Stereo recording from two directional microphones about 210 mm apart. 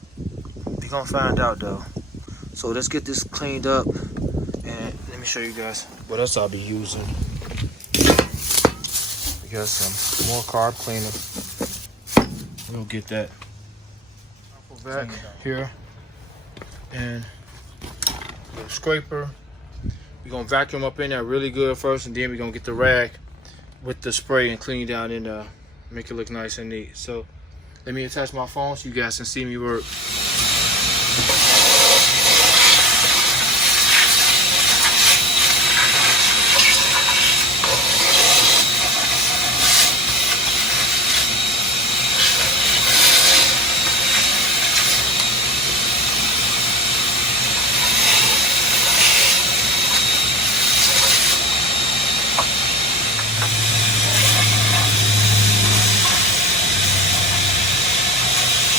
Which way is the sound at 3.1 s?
10° right (ahead or behind).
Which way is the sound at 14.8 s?
10° right (ahead or behind).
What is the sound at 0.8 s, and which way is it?
Speech, 15° right (ahead or behind).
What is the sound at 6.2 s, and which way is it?
Speech, 30° right (ahead or behind).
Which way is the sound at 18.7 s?
5° right (ahead or behind).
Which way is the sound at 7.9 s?
30° right (ahead or behind).